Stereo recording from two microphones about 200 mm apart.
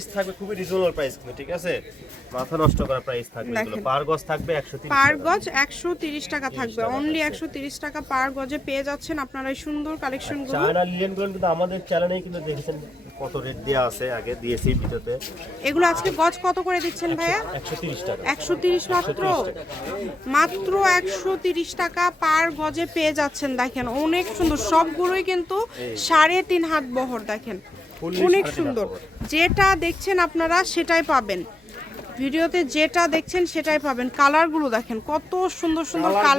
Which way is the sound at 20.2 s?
Centre (ahead or behind).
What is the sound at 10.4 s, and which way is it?
A man's voice, 25° right (ahead or behind).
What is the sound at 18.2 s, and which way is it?
Speech, 5° right (ahead or behind).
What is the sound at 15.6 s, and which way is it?
Speech, centre (ahead or behind).